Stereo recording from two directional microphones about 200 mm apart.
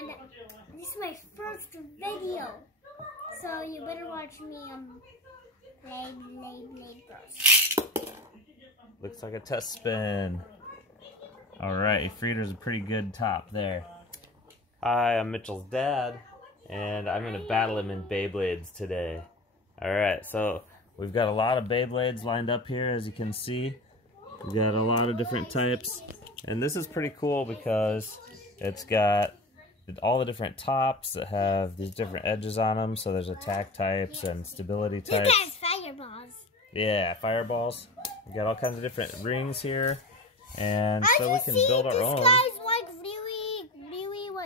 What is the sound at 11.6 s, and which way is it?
Speech, 15° left (ahead or behind).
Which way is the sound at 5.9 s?
15° left (ahead or behind).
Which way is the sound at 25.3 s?
90° left.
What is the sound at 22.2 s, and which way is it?
Speech, 25° left (ahead or behind).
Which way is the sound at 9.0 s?
20° left (ahead or behind).